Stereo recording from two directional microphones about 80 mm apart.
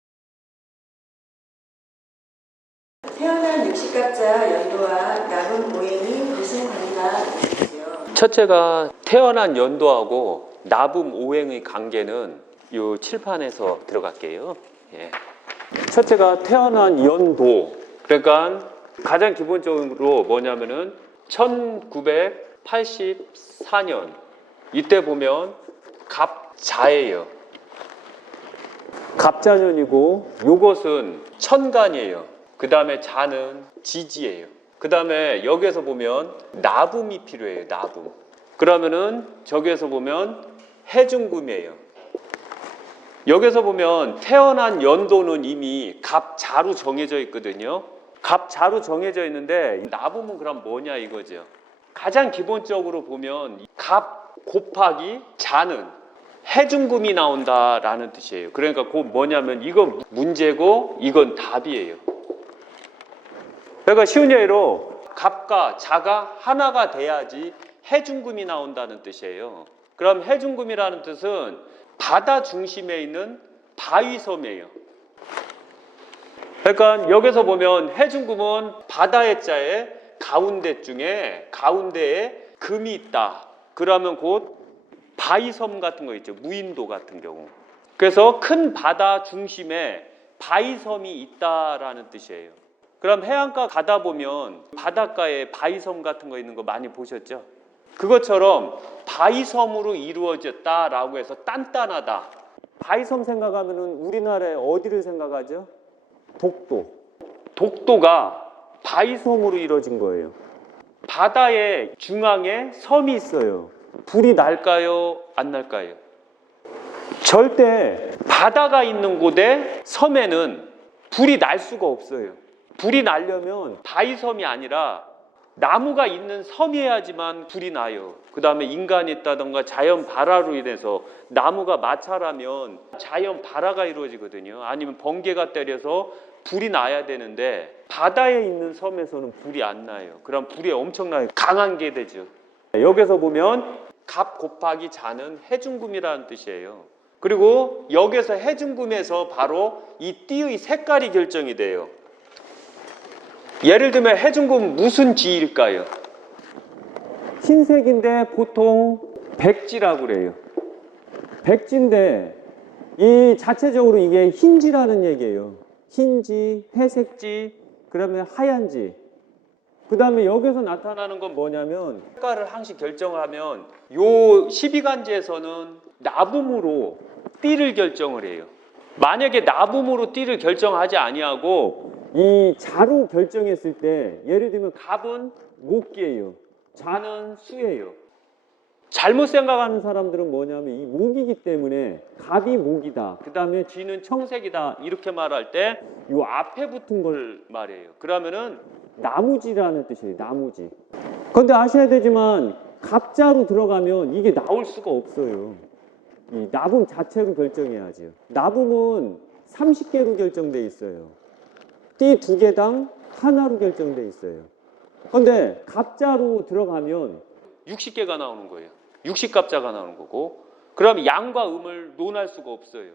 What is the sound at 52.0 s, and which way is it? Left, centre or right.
A man's voice, centre.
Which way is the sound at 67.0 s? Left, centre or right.
Centre.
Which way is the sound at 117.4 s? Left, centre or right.
Left.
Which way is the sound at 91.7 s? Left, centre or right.
Centre.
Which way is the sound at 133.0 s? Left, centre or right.
Centre.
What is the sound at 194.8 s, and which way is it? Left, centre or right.
A man's voice, centre.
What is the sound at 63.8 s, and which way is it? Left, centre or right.
Speech, left.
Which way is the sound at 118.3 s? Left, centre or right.
Centre.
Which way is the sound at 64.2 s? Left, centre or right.
Left.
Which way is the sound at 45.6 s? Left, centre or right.
Centre.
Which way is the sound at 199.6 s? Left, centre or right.
Left.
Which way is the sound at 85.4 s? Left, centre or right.
Left.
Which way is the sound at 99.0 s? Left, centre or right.
Centre.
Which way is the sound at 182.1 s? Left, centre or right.
Left.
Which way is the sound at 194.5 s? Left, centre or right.
Left.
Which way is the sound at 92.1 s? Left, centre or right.
Right.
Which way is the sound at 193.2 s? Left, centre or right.
Centre.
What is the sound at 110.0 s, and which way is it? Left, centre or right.
Speech, left.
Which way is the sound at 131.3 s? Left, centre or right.
Centre.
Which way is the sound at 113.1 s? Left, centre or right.
Left.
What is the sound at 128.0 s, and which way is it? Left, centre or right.
A man's voice, centre.